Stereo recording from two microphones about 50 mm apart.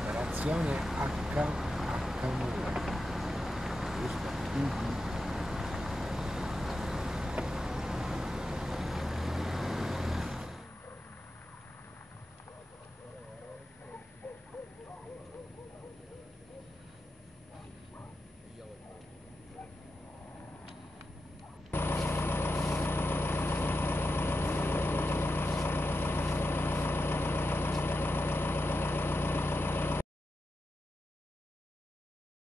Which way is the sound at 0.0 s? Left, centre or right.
Centre.